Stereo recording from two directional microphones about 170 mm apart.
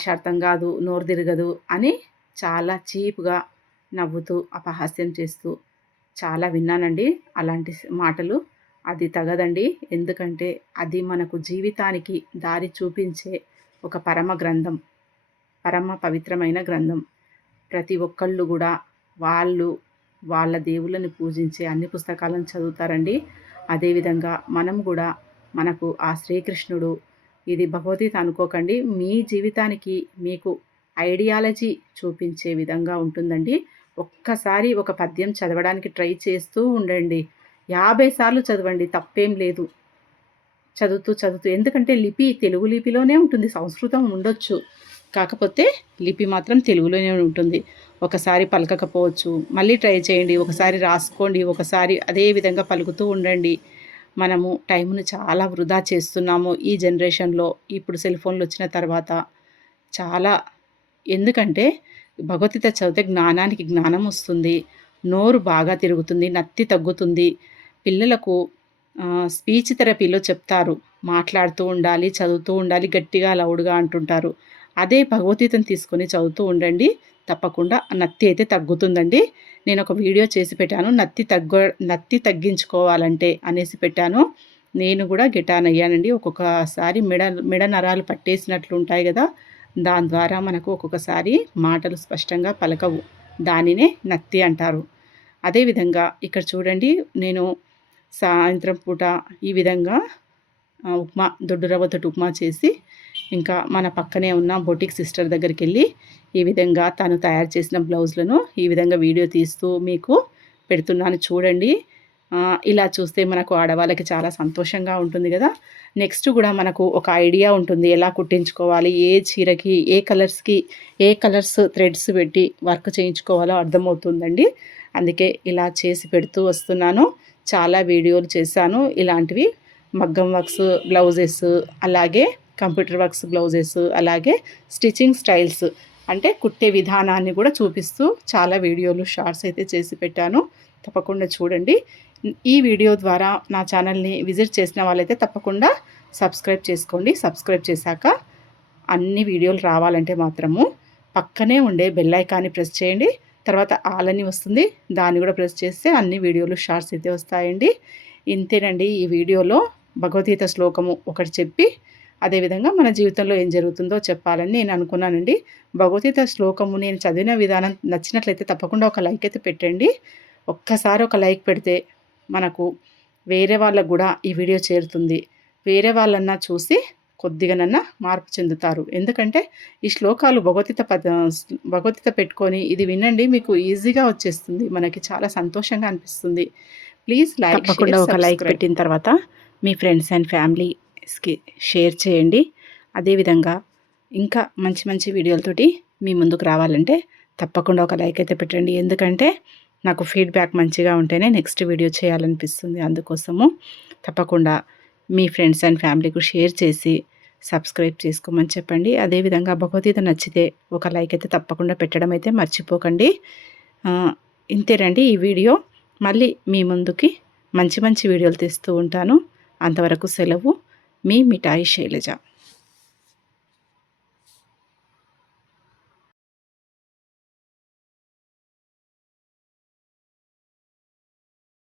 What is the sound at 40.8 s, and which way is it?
A woman's voice, 25° left (ahead or behind).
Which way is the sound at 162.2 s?
20° left (ahead or behind).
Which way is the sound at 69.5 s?
20° left (ahead or behind).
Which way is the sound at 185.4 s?
20° left (ahead or behind).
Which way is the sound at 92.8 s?
20° left (ahead or behind).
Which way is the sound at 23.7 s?
20° left (ahead or behind).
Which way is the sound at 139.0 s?
20° left (ahead or behind).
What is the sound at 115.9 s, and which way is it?
Speech, 20° left (ahead or behind).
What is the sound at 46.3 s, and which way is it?
Speech, 20° left (ahead or behind).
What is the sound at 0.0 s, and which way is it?
Speech, 25° left (ahead or behind).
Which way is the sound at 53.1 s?
20° left (ahead or behind).